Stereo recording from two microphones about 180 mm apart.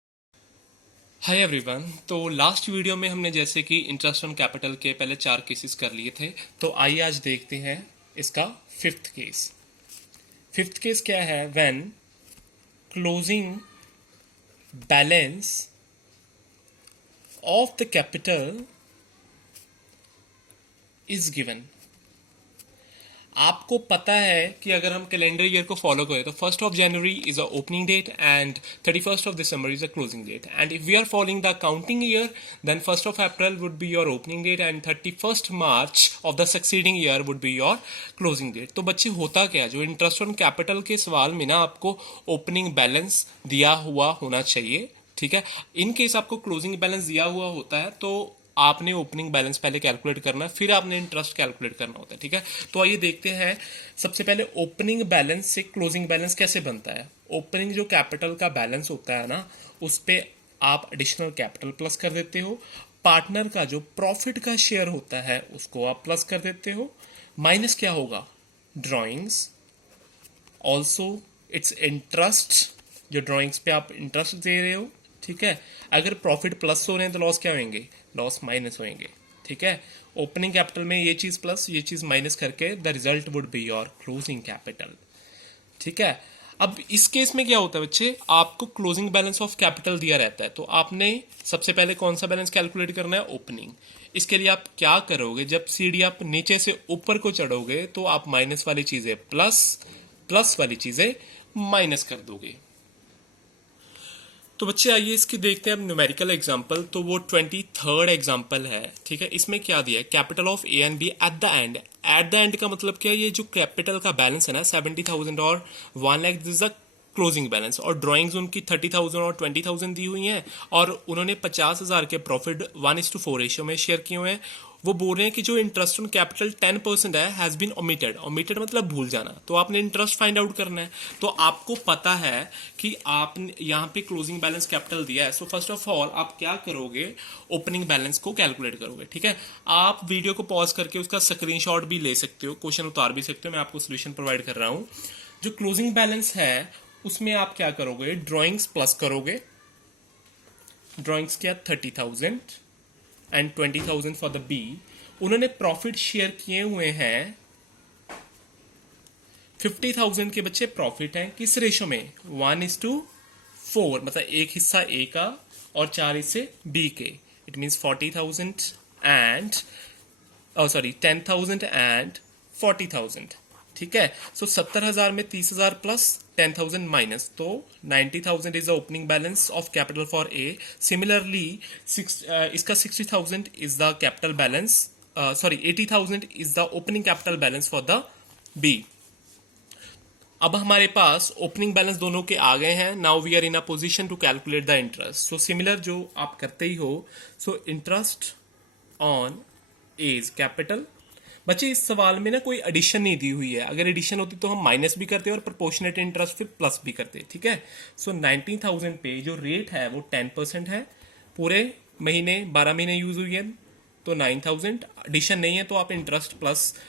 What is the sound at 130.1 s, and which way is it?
Speech, 45° right (ahead or behind).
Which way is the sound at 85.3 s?
65° right (ahead or behind).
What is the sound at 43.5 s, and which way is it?
Speech, 45° right (ahead or behind).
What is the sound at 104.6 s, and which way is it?
Speech, 35° right (ahead or behind).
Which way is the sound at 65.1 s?
60° right (ahead or behind).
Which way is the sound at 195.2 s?
60° right (ahead or behind).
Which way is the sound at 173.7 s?
60° right (ahead or behind).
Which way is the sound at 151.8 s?
55° right (ahead or behind).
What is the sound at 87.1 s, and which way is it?
Speech, 45° right (ahead or behind).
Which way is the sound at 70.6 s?
65° right (ahead or behind).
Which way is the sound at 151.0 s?
60° right (ahead or behind).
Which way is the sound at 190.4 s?
60° right (ahead or behind).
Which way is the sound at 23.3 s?
60° right (ahead or behind).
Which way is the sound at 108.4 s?
40° right (ahead or behind).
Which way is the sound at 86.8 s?
55° right (ahead or behind).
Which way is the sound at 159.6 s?
60° right (ahead or behind).